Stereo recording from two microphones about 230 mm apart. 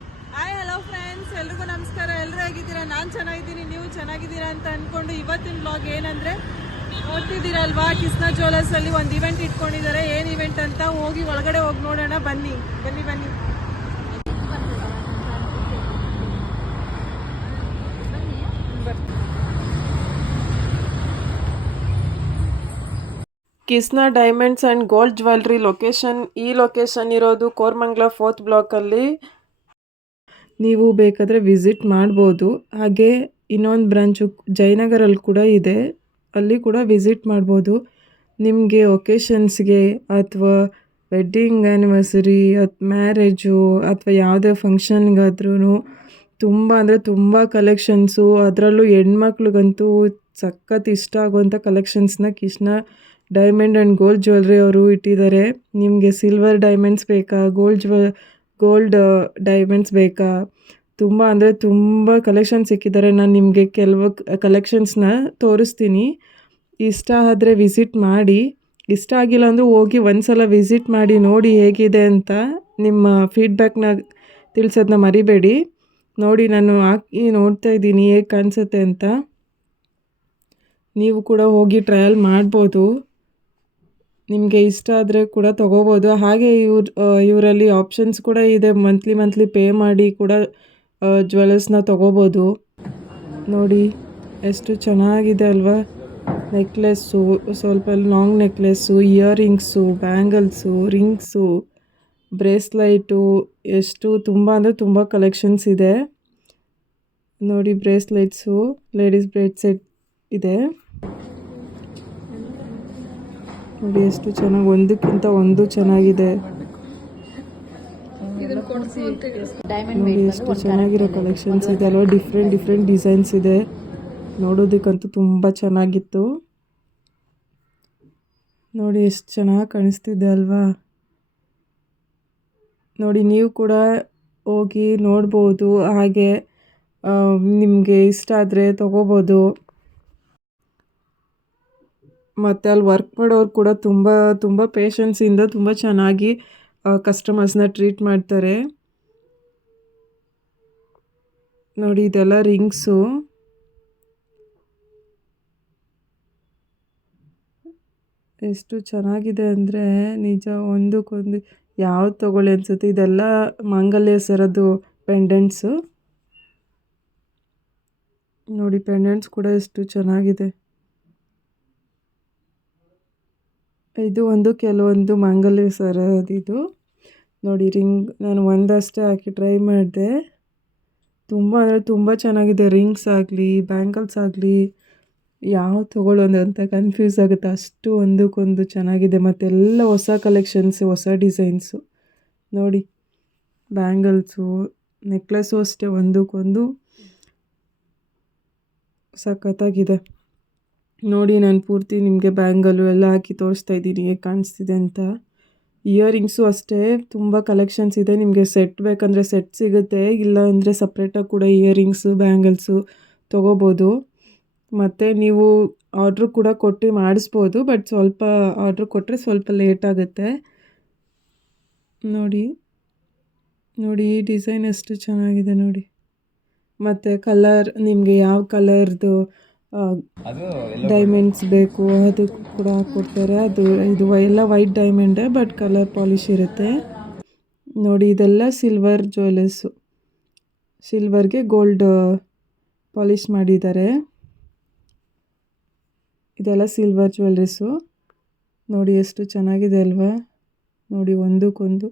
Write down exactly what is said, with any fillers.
Hi hello friends, ಎಲ್ರಿಗೂ ನಮಸ್ಕಾರ. ಎಲ್ಲರೂ ಹೇಗಿದ್ದೀರಾ? ನಾನು ಚೆನ್ನಾಗಿದ್ದೀನಿ, ನೀವು ಚೆನ್ನಾಗಿದ್ದೀರಾ ಅಂತ ಅಂದ್ಕೊಂಡು ಇವತ್ತಿನ ಬ್ಲಾಗ್ ಏನಂದರೆ, ನೋಡ್ತಿದ್ದೀರಲ್ವಾ ಕಿಸ್ನಾ ಜ್ಯುವೆಲರ್ಸಲ್ಲಿ ಒಂದು ಇವೆಂಟ್ ಇಟ್ಕೊಂಡಿದ್ದಾರೆ. ಏನು ಇವೆಂಟ್ ಅಂತ ಹೋಗಿ ಒಳಗಡೆ ಹೋಗಿ ನೋಡೋಣ. ಬನ್ನಿ ಬನ್ನಿ ಬನ್ನಿ ಕಿಸ್ನಾ diamonds and gold jewellery location. ಈ ಲೊಕೇಶನ್ ಇರೋದು ಕೋರಮಂಗಲ ಫೋರ್ತ್ ಬ್ಲಾಕಲ್ಲಿ. ನೀವು ಬೇಕಾದರೆ ವಿಸಿಟ್ ಮಾಡ್ಬೋದು. ಹಾಗೆ ಇನ್ನೊಂದು ಬ್ರಾಂಚು ಜಯನಗರಲ್ಲಿ ಕೂಡ ಇದೆ, ಅಲ್ಲಿ ಕೂಡ ವಿಸಿಟ್ ಮಾಡ್ಬೋದು. ನಿಮಗೆ ಒಕೇಶನ್ಸ್ಗೆ ಅಥವಾ ವೆಡ್ಡಿಂಗ್ ಆ್ಯನಿವರ್ಸರಿ ಅಥವಾ ಮ್ಯಾರೇಜು ಅಥವಾ ಯಾವುದೇ ಫಂಕ್ಷನ್ಗಾದ್ರೂ ತುಂಬ ಅಂದರೆ ತುಂಬ ಕಲೆಕ್ಷನ್ಸು, ಅದರಲ್ಲೂ ಹೆಣ್ಮಕ್ಳಿಗಂತೂ ಸಖತ್ ಇಷ್ಟ ಆಗುವಂಥ ಕಲೆಕ್ಷನ್ಸ್ನ ಕಿಸ್ನಾ ಡೈಮಂಡ್ ಆ್ಯಂಡ್ ಗೋಲ್ಡ್ ಜ್ಯುವೆಲ್ರಿ ಅವರು ಇಟ್ಟಿದ್ದಾರೆ. ನಿಮಗೆ ಸಿಲ್ವರ್ ಡೈಮಂಡ್ಸ್ ಬೇಕಾ, ಗೋಲ್ಡ್ ಜ್ಯುವೆ ಗೋಲ್ಡ್ ಡೈಮಂಡ್ಸ್ ಬೇಕಾ, ತುಂಬ ಅಂದರೆ ತುಂಬ ಕಲೆಕ್ಷನ್ಸ್ ಸಿಕ್ಕಿದ್ದಾರೆ. ನಾನು ನಿಮಗೆ ಕೆಲವು ಕಲೆಕ್ಷನ್ಸ್ನ ತೋರಿಸ್ತೀನಿ. ಇಷ್ಟ ಆದರೆ ವಿಸಿಟ್ ಮಾಡಿ, ಇಷ್ಟ ಆಗಿಲ್ಲ ಅಂದರೂ ಹೋಗಿ ಒಂದು ಸಲ ವಿಸಿಟ್ ಮಾಡಿ ನೋಡಿ ಹೇಗಿದೆ ಅಂತ. ನಿಮ್ಮ ಫೀಡ್ಬ್ಯಾಕ್ನ ತಿಳಿಸೋದನ್ನ ಮರಿಬೇಡಿ. ನೋಡಿ, ನಾನು ಹಾಕಿ ನೋಡ್ತಾ ಇದ್ದೀನಿ ಹೇಗೆ ಕಾಣಿಸುತ್ತೆ ಅಂತ. ನೀವು ಕೂಡ ಹೋಗಿ ಟ್ರಯಲ್ ಮಾಡ್ಬೋದು, ನಿಮಗೆ ಇಷ್ಟ ಆದರೆ ಕೂಡ ತೊಗೋಬೋದು. ಹಾಗೆ ಇವ್ರ ಇವರಲ್ಲಿ ಆಪ್ಷನ್ಸ್ ಕೂಡ ಇದೆ, ಮಂತ್ಲಿ ಮಂತ್ಲಿ ಪೇ ಮಾಡಿ ಕೂಡ ಜ್ಯುವೆಲರ್ಸ್ನ ತೊಗೋಬೋದು. ನೋಡಿ ಎಷ್ಟು ಚೆನ್ನಾಗಿದೆ ಅಲ್ವಾ. ನೆಕ್ಲೆಸ್ಸು, ಸ್ವಲ್ಪ long necklace, earrings, bangles, rings, bracelet, ಎಷ್ಟು ತುಂಬ ಅಂದರೆ ತುಂಬ ಕಲೆಕ್ಷನ್ಸ್ ಇದೆ. ನೋಡಿ ಬ್ರೇಸ್ಲೈಟ್ಸು, ಲೇಡೀಸ್ ಬ್ರೇಸ್ಲೆಟ್ ಇದೆ ನೋಡಿ, ಎಷ್ಟು ಚೆನ್ನಾಗಿ, ಒಂದಕ್ಕಿಂತ ಒಂದು ಚೆನ್ನಾಗಿದೆ ನೋಡಿ. ಎಷ್ಟು ಚೆನ್ನಾಗಿರೋ ಕಲೆಕ್ಷನ್ಸ್ ಇದೆ ಅಲ್ವಾ. ಡಿಫ್ರೆಂಟ್ ಡಿಫ್ರೆಂಟ್ ಡಿಸೈನ್ಸ್ ಇದೆ, ನೋಡೋದಕ್ಕಂತೂ ತುಂಬ ಚೆನ್ನಾಗಿತ್ತು. ನೋಡಿ ಎಷ್ಟು ಚೆನ್ನಾಗಿ ಕಾಣಿಸ್ತಿದೆ ಅಲ್ವಾ. ನೋಡಿ, ನೀವು ಕೂಡ ಹೋಗಿ ನೋಡ್ಬೋದು. ಹಾಗೆ ನಿಮಗೆ ಇಷ್ಟ ಆದರೆ ತೊಗೋಬೋದು. ಮತ್ತು ಅಲ್ಲಿ ವರ್ಕ್ ಮಾಡೋರು ಕೂಡ ತುಂಬ ತುಂಬ ಪೇಷನ್ಸಿಂದ ತುಂಬ ಚೆನ್ನಾಗಿ ಕಸ್ಟಮರ್ಸ್ನ ಟ್ರೀಟ್ ಮಾಡ್ತಾರೆ. ನೋಡಿ ಇದೆಲ್ಲ ರಿಂಗ್ಸು, ಎಷ್ಟು ಚೆನ್ನಾಗಿದೆ ಅಂದರೆ ನಿಜ, ಒಂದಕ್ಕೊಂದು ಯಾವ್ದು ತೊಗೊಳ್ಳಿ ಅನಿಸುತ್ತೆ. ಇದೆಲ್ಲ ಮಾಂಗಲ್ಯ ಸರದ್ದು ಪೆಂಡೆಂಟ್ಸು ನೋಡಿ, ಪೆಂಡೆಂಟ್ಸ್ ಕೂಡ ಎಷ್ಟು ಚೆನ್ನಾಗಿದೆ. ಇದು ಒಂದು ಕೆಲವೊಂದು ಮಾಂಗಲ್ಯ ಸರದಿದು ನೋಡಿ. ರಿಂಗ್ ನಾನು ಒಂದಷ್ಟೇ ಹಾಕಿ ಟ್ರೈ ಮಾಡಿದೆ, ತುಂಬ ಅಂದರೆ ತುಂಬ ಚೆನ್ನಾಗಿದೆ. ರಿಂಗ್ಸ್ ಆಗಲಿ ಬ್ಯಾಂಗಲ್ಸ್ ಆಗಲಿ ಯಾವ ತೊಗೊಳ್ಳೋದು ಅಂತ ಕನ್ಫ್ಯೂಸ್ ಆಗುತ್ತೆ, ಅಷ್ಟು ಒಂದಕ್ಕೊಂದು ಚೆನ್ನಾಗಿದೆ. ಮತ್ತೆಲ್ಲ ಹೊಸ ಕಲೆಕ್ಷನ್ಸು, ಹೊಸ ಡಿಸೈನ್ಸು ನೋಡಿ. ಬ್ಯಾಂಗಲ್ಸು, ನೆಕ್ಲೆಸ್ಸು ಅಷ್ಟೇ ಒಂದಕ್ಕೊಂದು ಸಖತ್ತಾಗಿದೆ. ನೋಡಿ, ನಾನು ಪೂರ್ತಿ ನಿಮಗೆ ಬ್ಯಾಂಗಲು ಎಲ್ಲ ಹಾಕಿ ತೋರಿಸ್ತಾ ಇದ್ದೀನಿ ಹೇಗೆ ಕಾಣಿಸ್ತಿದೆ ಅಂತ. ಇಯರಿಂಗ್ಸು ಅಷ್ಟೇ ತುಂಬ ಕಲೆಕ್ಷನ್ಸ್ ಇದೆ. ನಿಮಗೆ ಸೆಟ್ ಬೇಕಂದರೆ ಸೆಟ್ ಸಿಗುತ್ತೆ, ಇಲ್ಲ ಅಂದರೆ ಸಪ್ರೇಟಾಗಿ ಕೂಡ ಇಯರಿಂಗ್ಸು ಬ್ಯಾಂಗಲ್ಸು ತೊಗೋಬೋದು. ಮತ್ತು ನೀವು ಆರ್ಡ್ರು ಕೂಡ ಕೊಟ್ಟು ಮಾಡಿಸ್ಬೋದು, ಬಟ್ ಸ್ವಲ್ಪ ಆರ್ಡ್ರು ಕೊಟ್ಟರೆ ಸ್ವಲ್ಪ ಲೇಟ್ ಆಗುತ್ತೆ. ನೋಡಿ ನೋಡಿ ಈ ಡಿಸೈನ್ ಎಷ್ಟು ಚೆನ್ನಾಗಿದೆ ನೋಡಿ. ಮತ್ತು ಕಲರ್, ನಿಮಗೆ ಯಾವ ಕಲರ್ದು ಡೈಮಂಡ್ಸ್ ಬೇಕು ಅದು ಕೂಡ ಕೊಡ್ತಾರೆ. ಅದು ಇದು ಎಲ್ಲ ವೈಟ್ ಡೈಮಂಡೇ, ಬಟ್ ಕಲರ್ ಪಾಲಿಶ್ ಇರುತ್ತೆ ನೋಡಿ. ಇದೆಲ್ಲ ಸಿಲ್ವರ್ ಜ್ಯುವೆಲರ್ಸು, ಸಿಲ್ವರ್ಗೆ ಗೋಲ್ಡ್ ಪಾಲಿಶ್ ಮಾಡಿದ್ದಾರೆ. ಇದೆಲ್ಲ ಸಿಲ್ವರ್ ಜ್ಯುವೆಲರೀಸು ನೋಡಿ, ಎಷ್ಟು ಚೆನ್ನಾಗಿದೆ ಅಲ್ವಾ. ನೋಡಿ ಒಂದಕ್ಕೊಂದು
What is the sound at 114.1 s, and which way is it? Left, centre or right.
Speech, centre.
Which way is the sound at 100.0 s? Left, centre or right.
Right.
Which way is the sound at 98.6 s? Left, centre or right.
Right.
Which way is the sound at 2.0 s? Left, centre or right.
Centre.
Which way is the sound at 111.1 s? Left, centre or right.
Centre.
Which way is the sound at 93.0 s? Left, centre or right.
Centre.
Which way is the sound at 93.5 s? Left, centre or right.
Right.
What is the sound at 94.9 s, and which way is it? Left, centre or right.
Speech, right.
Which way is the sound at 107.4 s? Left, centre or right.
Centre.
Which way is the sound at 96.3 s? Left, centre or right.
Centre.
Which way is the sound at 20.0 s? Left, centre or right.
Centre.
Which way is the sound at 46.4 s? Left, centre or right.
Right.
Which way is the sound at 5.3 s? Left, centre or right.
Centre.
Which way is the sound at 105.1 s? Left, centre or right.
Right.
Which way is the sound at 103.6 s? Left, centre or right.
Right.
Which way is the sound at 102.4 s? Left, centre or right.
Right.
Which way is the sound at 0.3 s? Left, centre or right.
Centre.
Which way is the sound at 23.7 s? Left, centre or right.
Right.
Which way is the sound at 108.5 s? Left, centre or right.
Right.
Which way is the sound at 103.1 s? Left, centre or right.
Right.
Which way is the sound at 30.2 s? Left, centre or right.
Right.